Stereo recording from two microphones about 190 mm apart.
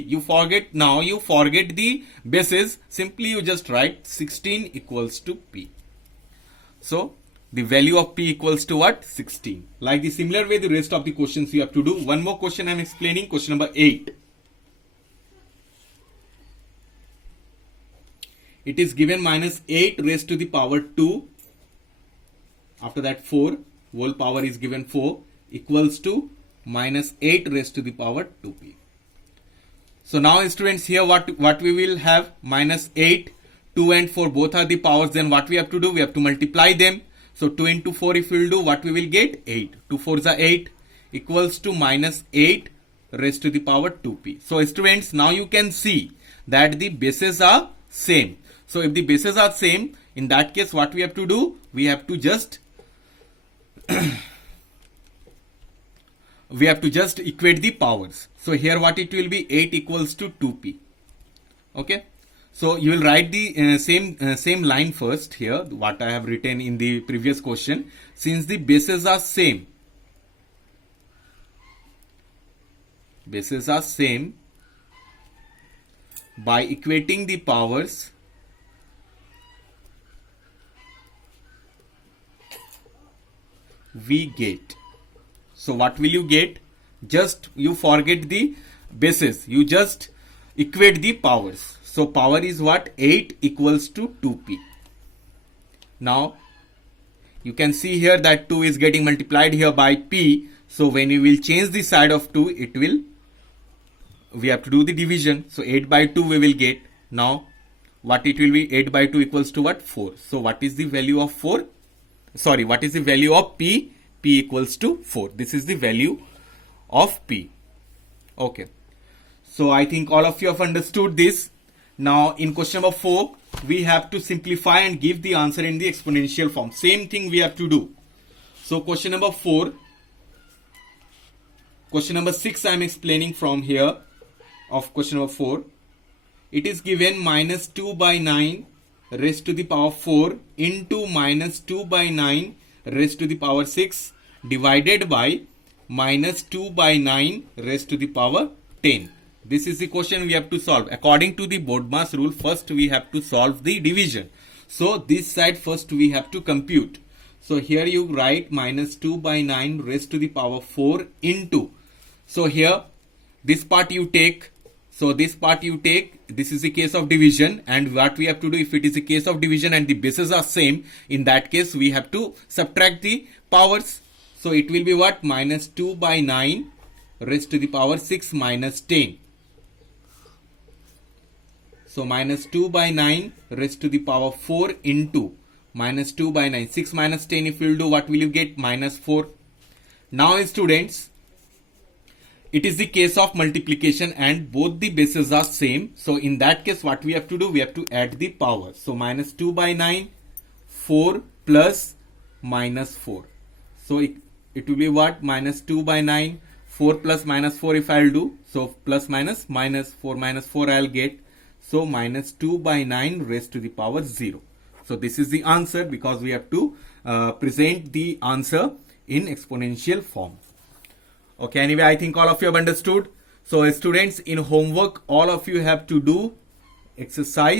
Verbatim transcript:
You forget, now you forget the bases. Simply you just write sixteen equals to P. So the value of P equals to what? sixteen. Like the similar way the rest of the questions you have to do. One more question I am explaining. Question number eight. It is given minus eight raised to the power two. After that four. Whole power is given four. Equals to minus eight raised to the power two P. So now students, here what, what we will have, minus eight, two and four both are the powers. Then what we have to do, we have to multiply them. So two into four if we will do, what we will get? eight. two fours are eight equals to minus eight raised to the power two P. So students, now you can see that the bases are same. So if the bases are same, in that case what we have to do, we have to just we have to just equate the powers. So here what it will be, eight equals to two P. Okay. So you will write the uh, same uh, same line first here, what I have written in the previous question. Since the bases are same, bases are same, by equating the powers, we get. So what will you get? Just you forget the bases, you just equate the powers. So power is what? eight equals to two P. Now you can see here that two is getting multiplied here by P. So when you will change the side of two, it will, we have to do the division. So eight by two we will get. Now what it will be, eight by two equals to what? four. So what is the value of four? Sorry, what is the value of P? P equals to four. This is the value of P. Okay. So I think all of you have understood this. Now in question number four, we have to simplify and give the answer in the exponential form. Same thing we have to do. So question number four, question number six I am explaining from here of question number four. It is given minus two by nine raised to the power four into minus two by nine raised to the power six divided by minus two by nine raised to the power ten. This is the question we have to solve. According to the BODMAS rule, first we have to solve the division. So this side first we have to compute. So here you write minus two by nine raised to the power four into. So here this part you take. So this part you take. This is the case of division, and what we have to do, if it is a case of division and the bases are same, in that case we have to subtract the powers. So it will be what? Minus two by nine raised to the power six minus ten. So minus two by nine raised to the power four into minus two by nine. six minus ten if you will do, what will you get? Minus four. Now students, it is the case of multiplication and both the bases are same. So in that case what we have to do, we have to add the power. So minus two by nine, four plus minus four. So it, it will be what? Minus two by nine, four plus minus four if I will do. So plus minus minus four minus four I will get. So minus two by nine raised to the power zero. So this is the answer, because we have to uh, present the answer in exponential form. Okay, anyway, I think all of you have understood. So students, in homework, all of you have to do exercise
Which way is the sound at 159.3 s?
60° right (ahead or behind).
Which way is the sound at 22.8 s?
60° right (ahead or behind).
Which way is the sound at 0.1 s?
65° right (ahead or behind).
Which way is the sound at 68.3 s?
65° right (ahead or behind).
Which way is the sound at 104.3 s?
65° right (ahead or behind).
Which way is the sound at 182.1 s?
60° right (ahead or behind).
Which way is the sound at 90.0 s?
60° right (ahead or behind).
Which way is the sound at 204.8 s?
55° right (ahead or behind).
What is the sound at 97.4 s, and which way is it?
Speech, 60° right (ahead or behind).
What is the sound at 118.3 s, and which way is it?
Speech, 60° right (ahead or behind).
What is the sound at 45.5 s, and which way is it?
Speech, 65° right (ahead or behind).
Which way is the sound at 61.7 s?
65° right (ahead or behind).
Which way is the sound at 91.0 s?
65° right (ahead or behind).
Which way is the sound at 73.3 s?
65° right (ahead or behind).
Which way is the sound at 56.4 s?
65° right (ahead or behind).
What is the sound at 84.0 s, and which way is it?
Speech, 60° right (ahead or behind).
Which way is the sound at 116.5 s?
55° right (ahead or behind).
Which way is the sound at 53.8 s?
60° right (ahead or behind).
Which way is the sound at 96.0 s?
60° right (ahead or behind).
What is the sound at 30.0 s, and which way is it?
Speech, 65° right (ahead or behind).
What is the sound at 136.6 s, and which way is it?
Speech, 60° right (ahead or behind).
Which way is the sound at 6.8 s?
65° right (ahead or behind).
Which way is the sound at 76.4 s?
65° right (ahead or behind).